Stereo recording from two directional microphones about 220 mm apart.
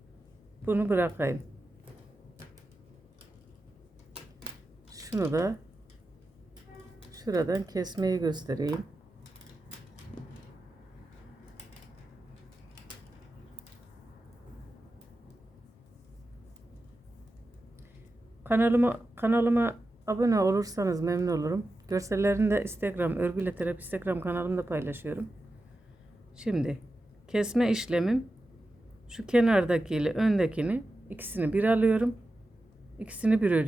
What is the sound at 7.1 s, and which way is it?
Speech, 15° right (ahead or behind).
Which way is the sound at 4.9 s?
15° right (ahead or behind).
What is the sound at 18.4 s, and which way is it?
Speech, 10° right (ahead or behind).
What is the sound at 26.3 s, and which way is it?
Speech, 5° right (ahead or behind).